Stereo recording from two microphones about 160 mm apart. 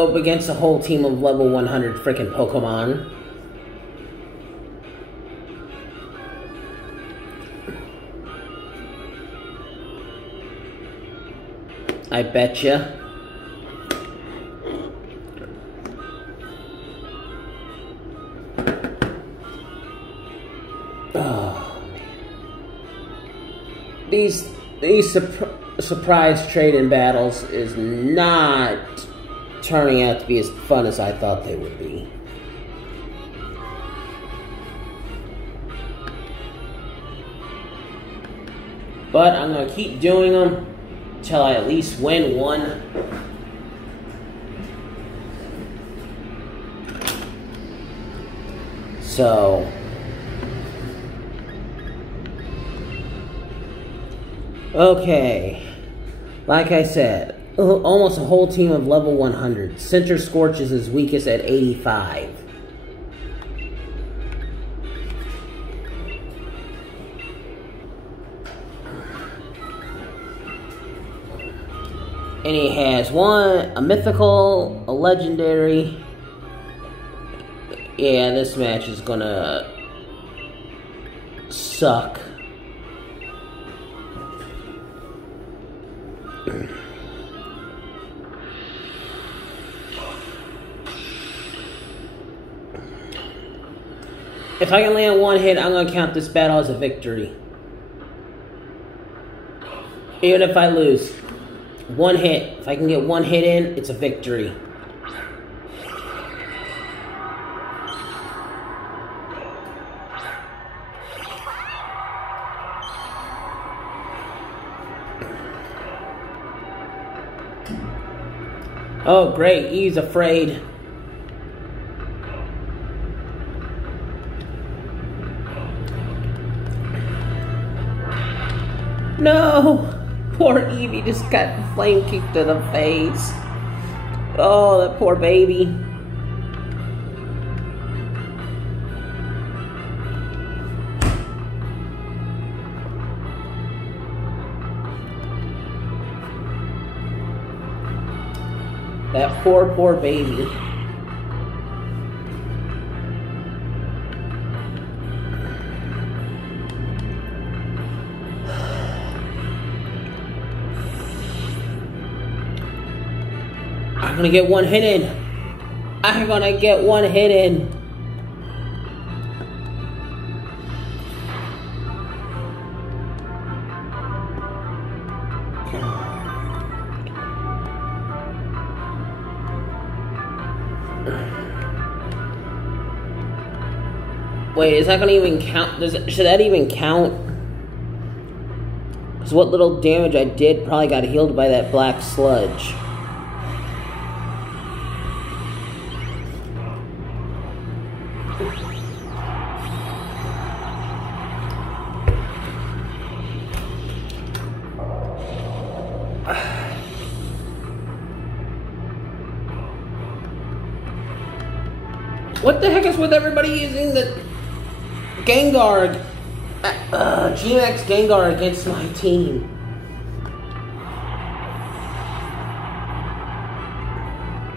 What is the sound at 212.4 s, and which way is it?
A woman's voice, centre (ahead or behind).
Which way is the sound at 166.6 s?
10° right (ahead or behind).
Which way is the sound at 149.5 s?
Centre (ahead or behind).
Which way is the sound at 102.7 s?
5° right (ahead or behind).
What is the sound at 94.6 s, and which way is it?
Speech, 10° right (ahead or behind).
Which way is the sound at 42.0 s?
5° right (ahead or behind).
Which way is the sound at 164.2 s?
Centre (ahead or behind).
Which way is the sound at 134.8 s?
10° right (ahead or behind).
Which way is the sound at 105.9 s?
Centre (ahead or behind).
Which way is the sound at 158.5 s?
Centre (ahead or behind).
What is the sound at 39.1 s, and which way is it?
A man's voice, 10° right (ahead or behind).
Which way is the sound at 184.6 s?
5° right (ahead or behind).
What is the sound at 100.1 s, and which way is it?
A man's voice, 10° right (ahead or behind).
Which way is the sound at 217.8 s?
Centre (ahead or behind).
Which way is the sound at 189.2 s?
5° left (ahead or behind).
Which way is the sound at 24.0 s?
25° right (ahead or behind).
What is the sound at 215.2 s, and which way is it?
A woman's voice, centre (ahead or behind).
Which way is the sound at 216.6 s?
5° right (ahead or behind).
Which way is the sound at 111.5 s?
45° right (ahead or behind).